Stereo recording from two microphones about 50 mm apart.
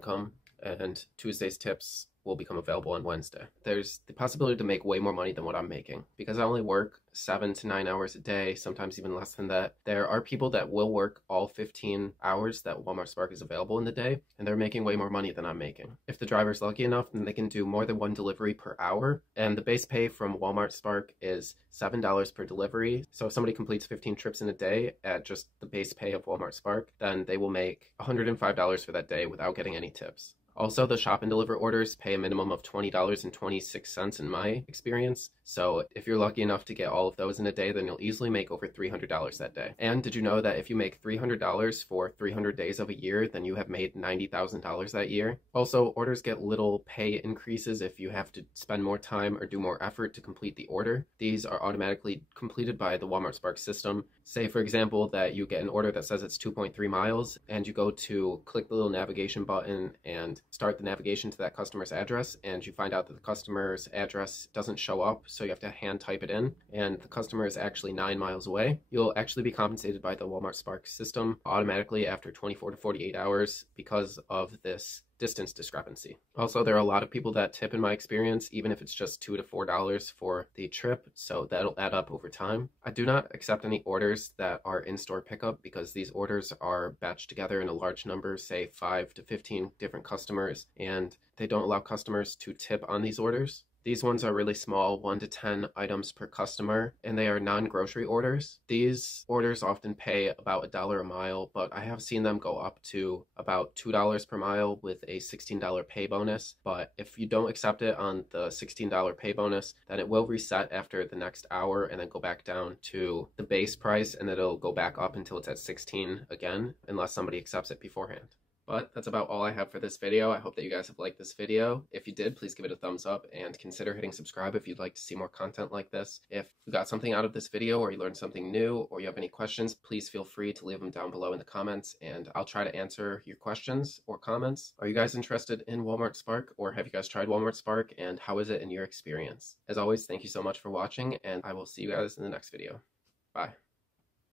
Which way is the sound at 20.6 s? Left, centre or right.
Left.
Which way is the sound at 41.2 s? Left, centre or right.
Left.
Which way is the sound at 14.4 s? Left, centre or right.
Centre.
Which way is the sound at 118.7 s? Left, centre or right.
Centre.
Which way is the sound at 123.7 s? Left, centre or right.
Centre.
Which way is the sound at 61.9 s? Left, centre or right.
Left.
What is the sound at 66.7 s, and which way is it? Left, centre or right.
Speech, left.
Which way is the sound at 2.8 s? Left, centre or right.
Left.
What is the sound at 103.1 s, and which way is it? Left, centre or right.
Speech, centre.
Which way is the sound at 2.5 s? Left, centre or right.
Left.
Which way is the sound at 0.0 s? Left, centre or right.
Left.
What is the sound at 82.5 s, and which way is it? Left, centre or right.
Speech, left.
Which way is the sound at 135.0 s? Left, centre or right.
Left.